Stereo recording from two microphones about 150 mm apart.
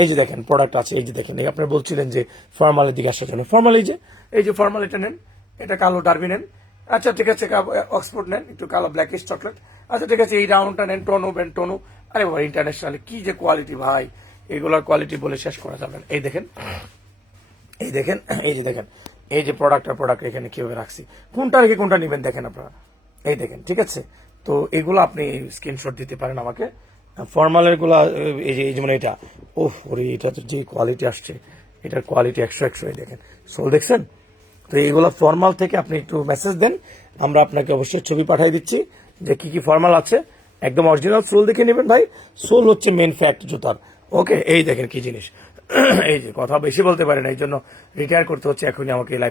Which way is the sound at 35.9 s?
20° right (ahead or behind).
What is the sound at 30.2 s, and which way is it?
Speech, 35° right (ahead or behind).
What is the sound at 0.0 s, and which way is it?
Speech, 25° right (ahead or behind).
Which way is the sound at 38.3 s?
25° right (ahead or behind).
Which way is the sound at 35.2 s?
30° right (ahead or behind).